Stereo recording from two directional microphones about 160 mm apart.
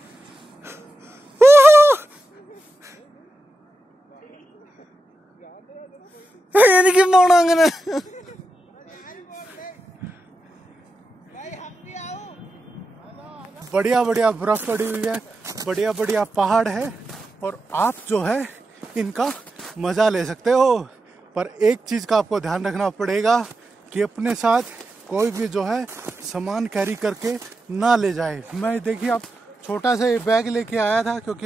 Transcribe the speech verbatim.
എനിക്കും പോണം അങ്ങനെ. बढ़िया बढ़िया बर्फ पड़ी हुई है, बढ़िया बढ़िया पहाड़ है और आप जो है इनका मजा ले सकते हो। पर एक चीज का आपको ध्यान रखना पड़ेगा कि अपने साथ कोई भी जो है सामान कैरी करके ना ले जाए। मैं देखिए आप छोटा सा बैग लेके आया था क्योंकि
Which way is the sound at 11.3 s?
45° left (ahead or behind).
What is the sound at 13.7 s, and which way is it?
Speech, 5° right (ahead or behind).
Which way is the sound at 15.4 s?
20° right (ahead or behind).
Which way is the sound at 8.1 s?
50° left (ahead or behind).